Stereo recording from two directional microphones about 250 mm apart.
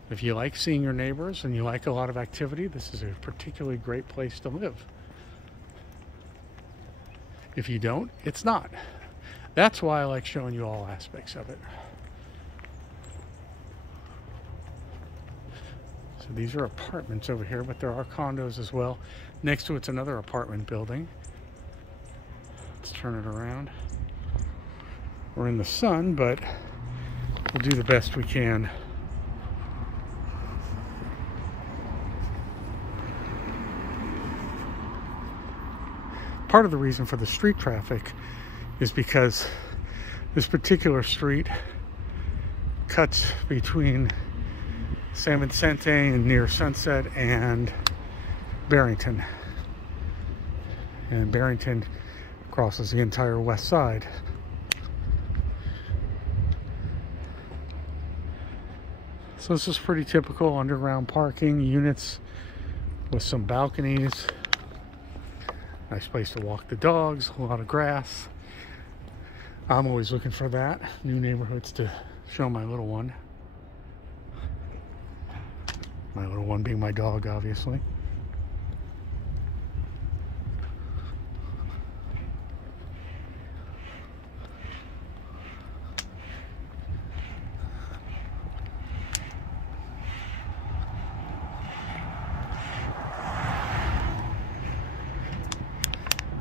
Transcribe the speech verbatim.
If you like seeing your neighbors and you like a lot of activity, this is a particularly great place to live. If you don't, it's not. That's why I like showing you all aspects of it. So these are apartments over here, but there are condos as well. Next to it's another apartment building. Let's turn it around. We're in the sun, but we'll do the best we can. Part of the reason for the street traffic is because this particular street cuts between San Vicente and near Sunset and Barrington. And Barrington crosses the entire west side. So this is pretty typical underground parking units with some balconies. Nice place to walk the dogs, a lot of grass. I'm always looking for that. New neighborhoods to show my little one. My little one being my dog, obviously.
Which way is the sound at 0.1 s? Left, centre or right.
Centre.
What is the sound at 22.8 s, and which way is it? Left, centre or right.
Speech, centre.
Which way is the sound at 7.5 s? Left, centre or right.
Centre.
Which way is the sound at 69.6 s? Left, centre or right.
Centre.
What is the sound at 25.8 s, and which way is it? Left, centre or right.
Speech, centre.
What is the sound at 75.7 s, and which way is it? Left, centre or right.
Speech, centre.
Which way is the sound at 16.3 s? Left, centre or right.
Centre.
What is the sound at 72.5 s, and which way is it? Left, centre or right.
Speech, centre.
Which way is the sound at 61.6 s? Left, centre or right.
Centre.